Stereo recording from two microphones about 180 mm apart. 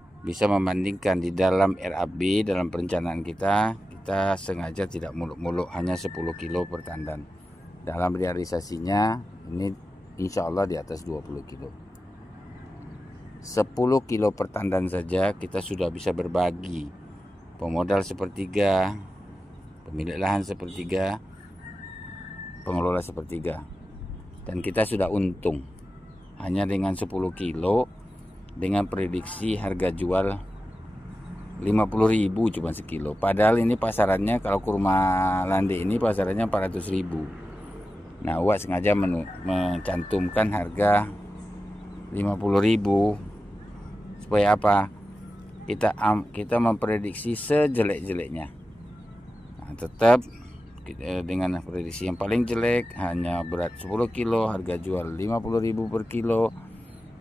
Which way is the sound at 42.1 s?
5° left (ahead or behind).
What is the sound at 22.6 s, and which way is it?
Speech, 10° left (ahead or behind).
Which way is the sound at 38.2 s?
10° left (ahead or behind).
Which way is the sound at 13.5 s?
20° left (ahead or behind).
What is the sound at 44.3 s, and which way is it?
Speech, 5° left (ahead or behind).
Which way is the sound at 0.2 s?
Centre (ahead or behind).